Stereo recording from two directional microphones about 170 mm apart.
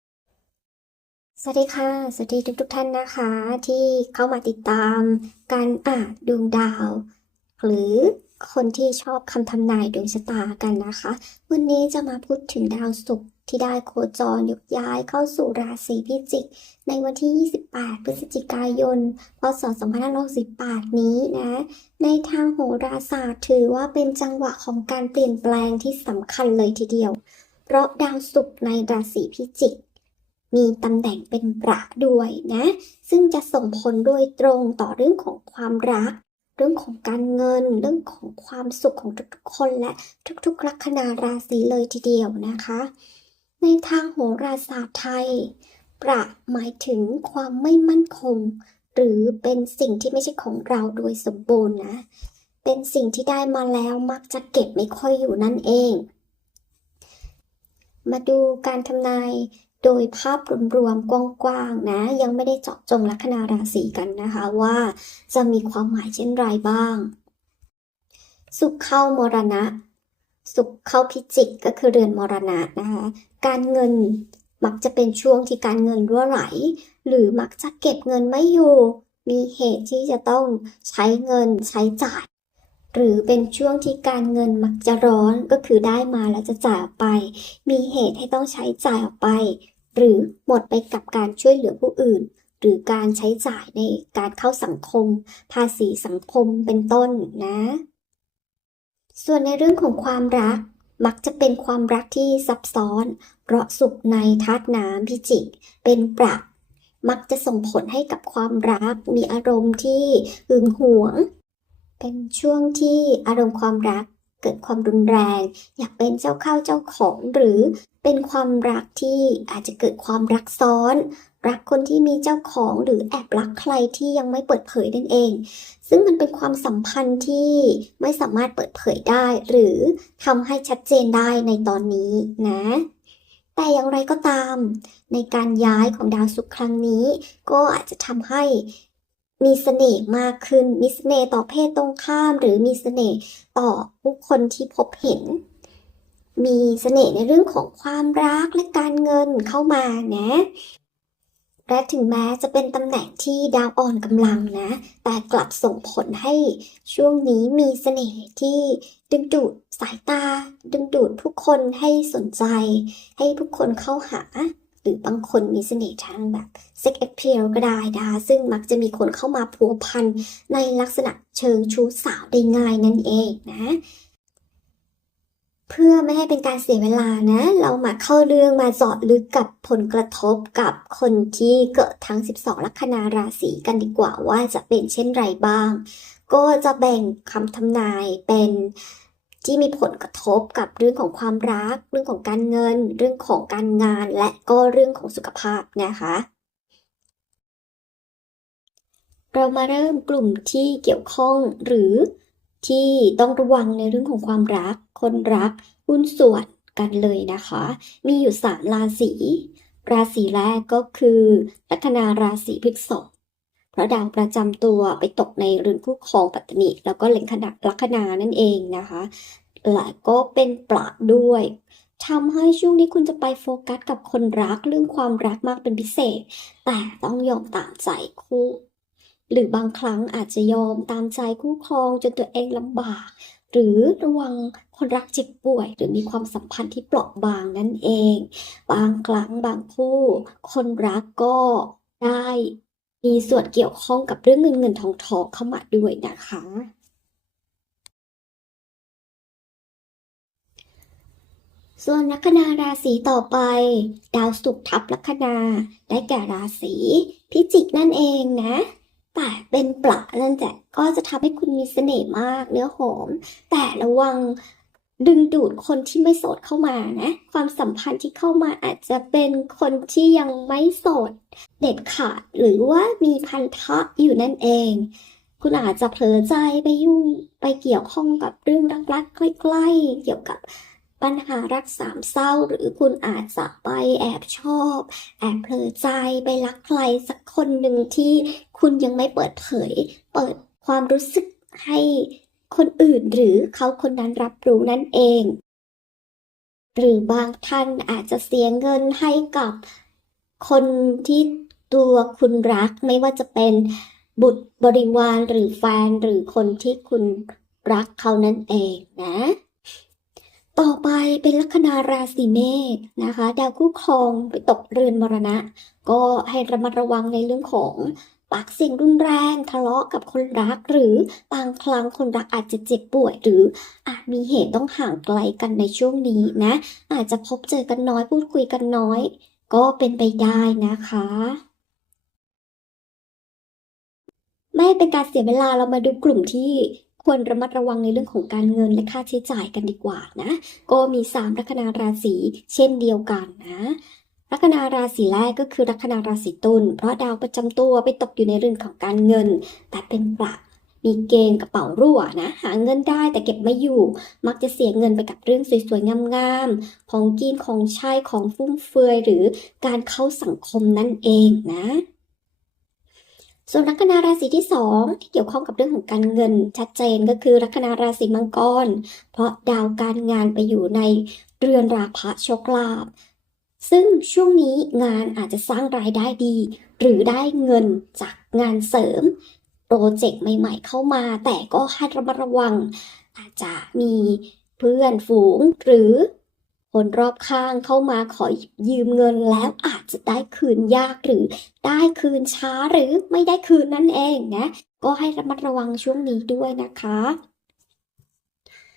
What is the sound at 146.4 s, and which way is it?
A woman's voice, 20° left (ahead or behind).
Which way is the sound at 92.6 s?
20° left (ahead or behind).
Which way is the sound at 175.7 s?
20° left (ahead or behind).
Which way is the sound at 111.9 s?
20° left (ahead or behind).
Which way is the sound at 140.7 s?
20° left (ahead or behind).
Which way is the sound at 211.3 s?
25° left (ahead or behind).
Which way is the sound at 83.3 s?
20° left (ahead or behind).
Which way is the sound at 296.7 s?
20° left (ahead or behind).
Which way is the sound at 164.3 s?
20° left (ahead or behind).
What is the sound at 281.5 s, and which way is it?
Speech, 25° left (ahead or behind).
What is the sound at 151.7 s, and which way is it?
A woman's voice, 20° left (ahead or behind).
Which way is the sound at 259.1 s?
20° left (ahead or behind).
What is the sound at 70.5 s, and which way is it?
A woman's voice, 20° left (ahead or behind).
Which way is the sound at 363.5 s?
20° left (ahead or behind).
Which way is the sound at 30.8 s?
25° left (ahead or behind).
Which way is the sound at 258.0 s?
20° left (ahead or behind).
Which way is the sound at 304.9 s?
20° left (ahead or behind).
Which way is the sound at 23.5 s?
20° left (ahead or behind).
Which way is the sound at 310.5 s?
25° left (ahead or behind).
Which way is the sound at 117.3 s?
20° left (ahead or behind).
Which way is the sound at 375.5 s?
25° left (ahead or behind).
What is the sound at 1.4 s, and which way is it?
Speech, 25° left (ahead or behind).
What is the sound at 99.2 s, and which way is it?
A woman's voice, 25° left (ahead or behind).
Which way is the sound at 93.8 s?
20° left (ahead or behind).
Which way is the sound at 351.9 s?
25° left (ahead or behind).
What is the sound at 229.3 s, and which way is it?
Speech, 25° left (ahead or behind).